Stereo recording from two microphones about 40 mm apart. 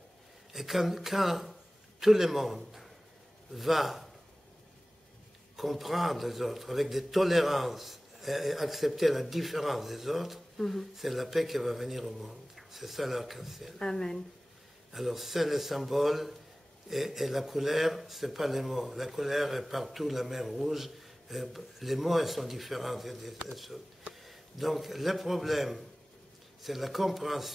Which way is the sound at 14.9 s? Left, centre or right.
Centre.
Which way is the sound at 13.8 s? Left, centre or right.
Centre.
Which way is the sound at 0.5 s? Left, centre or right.
Centre.